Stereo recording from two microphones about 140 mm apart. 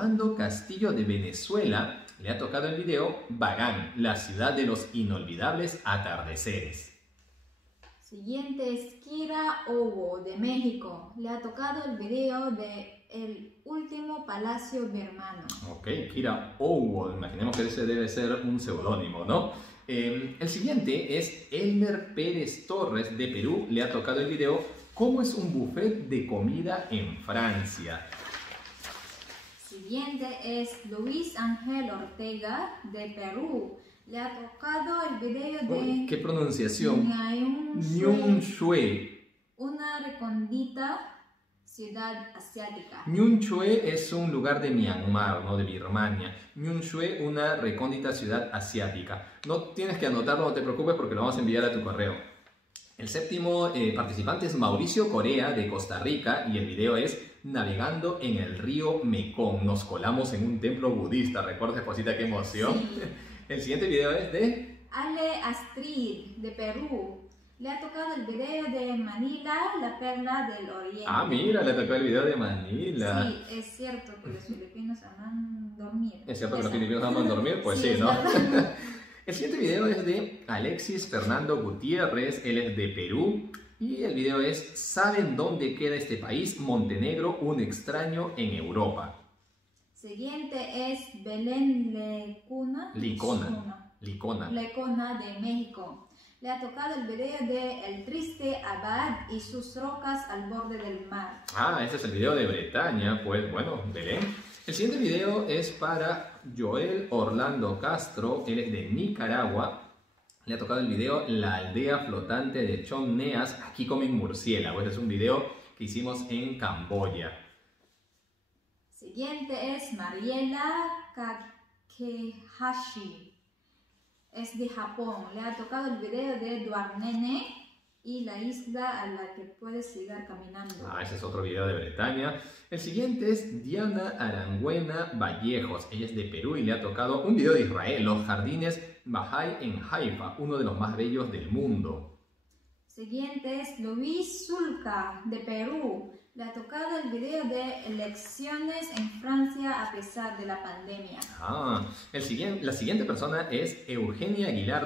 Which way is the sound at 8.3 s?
25° right (ahead or behind).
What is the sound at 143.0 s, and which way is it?
A woman's voice, 25° right (ahead or behind).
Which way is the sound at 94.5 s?
25° right (ahead or behind).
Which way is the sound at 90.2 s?
25° right (ahead or behind).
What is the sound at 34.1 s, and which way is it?
A woman's voice, 25° right (ahead or behind).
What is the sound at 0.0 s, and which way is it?
A man's voice, 5° left (ahead or behind).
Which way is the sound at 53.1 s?
5° left (ahead or behind).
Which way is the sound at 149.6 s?
25° right (ahead or behind).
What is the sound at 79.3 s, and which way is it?
Speech, 10° left (ahead or behind).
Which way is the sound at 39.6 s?
25° right (ahead or behind).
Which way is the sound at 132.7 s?
5° left (ahead or behind).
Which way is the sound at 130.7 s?
10° left (ahead or behind).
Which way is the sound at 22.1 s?
10° left (ahead or behind).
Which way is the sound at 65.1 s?
25° right (ahead or behind).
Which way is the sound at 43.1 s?
5° left (ahead or behind).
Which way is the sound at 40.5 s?
30° right (ahead or behind).